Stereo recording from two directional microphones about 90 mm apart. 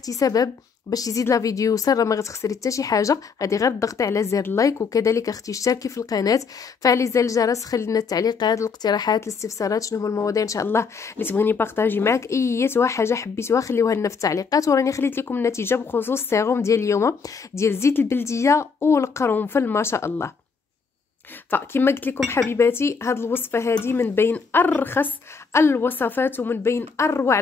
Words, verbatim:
سبب باش يزيد لا فيديو يوصل، راه ما غتخسري حتى شي حاجه، غادي غير تضغطي على زر لايك، وكذلك اختي اشتركي في القناه، فعلي زر الجرس، خلي لنا التعليقات، الاقتراحات، الاستفسارات، شنو هما المواضيع ان شاء الله اللي تبغيني بارطاجي معاك، ايتها حاجه حبيتوها خليوها لنا في التعليقات. وراني خليت لكم النتيجه بخصوص السيروم ديال اليوم ديال زيت البلديه والقرنفل ما شاء الله. فكما قلت لكم حبيباتي، هاد الوصفه هذه من بين ارخص الوصفات ومن بين اروع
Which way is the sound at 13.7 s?
35° left (ahead or behind).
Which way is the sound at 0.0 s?
40° left (ahead or behind).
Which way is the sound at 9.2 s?
35° left (ahead or behind).